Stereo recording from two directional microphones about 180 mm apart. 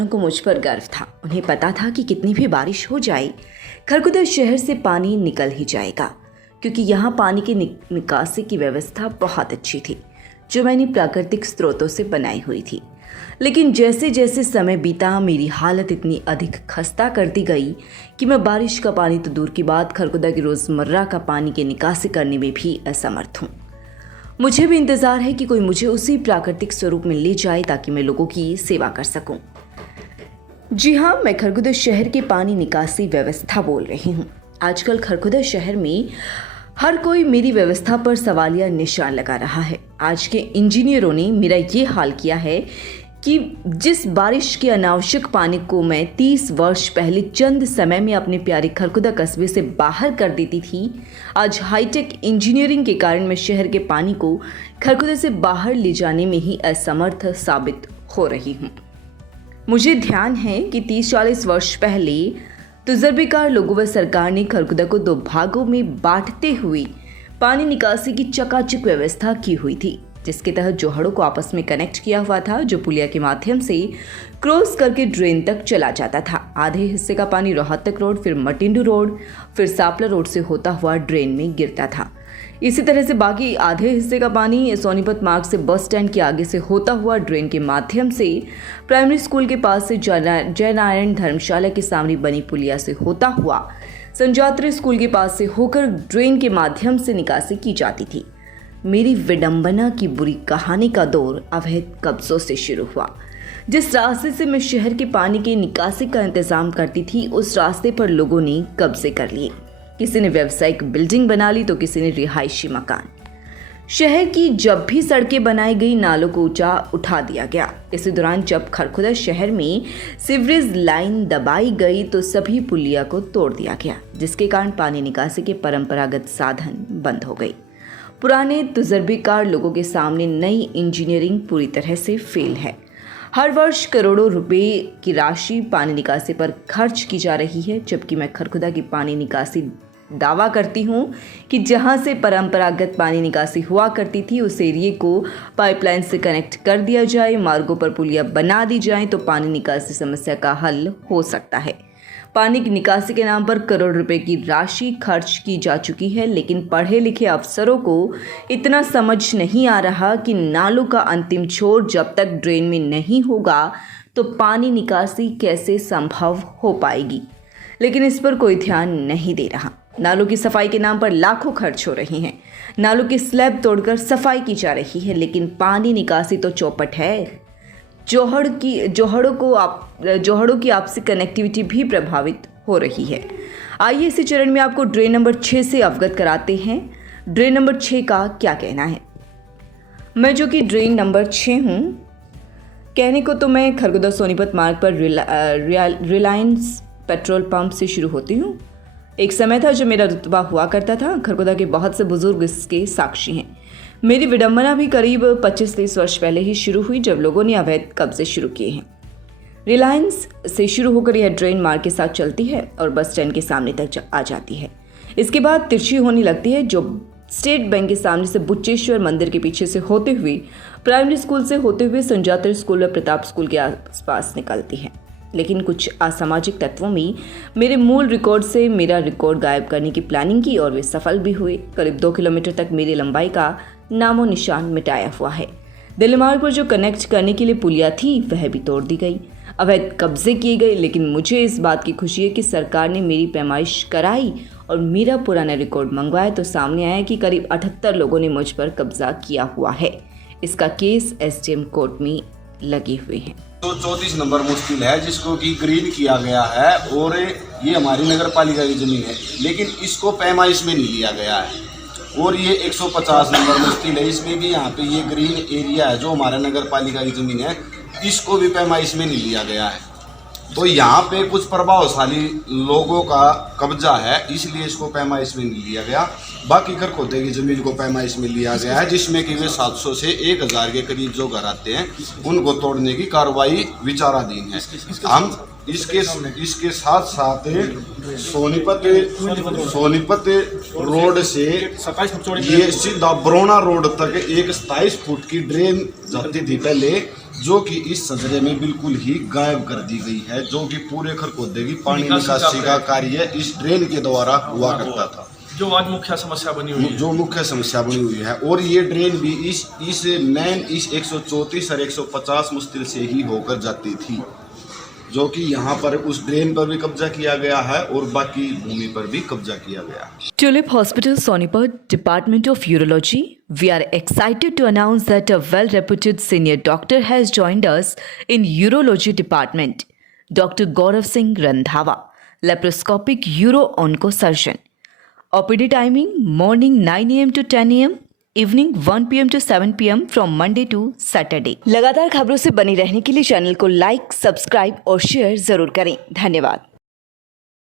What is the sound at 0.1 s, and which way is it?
A woman's voice, 30° right (ahead or behind).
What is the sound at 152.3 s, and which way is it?
A woman's voice, 15° right (ahead or behind).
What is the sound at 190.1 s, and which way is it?
A woman's voice, 15° right (ahead or behind).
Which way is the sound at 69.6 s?
25° right (ahead or behind).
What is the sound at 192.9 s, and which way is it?
A woman's voice, 15° right (ahead or behind).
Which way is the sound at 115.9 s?
20° right (ahead or behind).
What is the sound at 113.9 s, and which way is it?
A woman's voice, 15° right (ahead or behind).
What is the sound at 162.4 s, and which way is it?
A woman's voice, 15° right (ahead or behind).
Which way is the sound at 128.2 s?
20° right (ahead or behind).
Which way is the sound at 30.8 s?
40° right (ahead or behind).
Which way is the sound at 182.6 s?
30° right (ahead or behind).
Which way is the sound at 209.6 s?
15° right (ahead or behind).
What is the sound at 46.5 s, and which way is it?
A woman's voice, 25° right (ahead or behind).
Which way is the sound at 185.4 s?
15° right (ahead or behind).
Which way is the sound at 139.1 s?
15° right (ahead or behind).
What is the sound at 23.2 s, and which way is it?
Music, 30° right (ahead or behind).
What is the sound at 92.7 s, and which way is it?
A woman's voice, 25° right (ahead or behind).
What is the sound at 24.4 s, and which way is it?
Speech, 20° right (ahead or behind).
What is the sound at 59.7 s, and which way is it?
A woman's voice, 20° right (ahead or behind).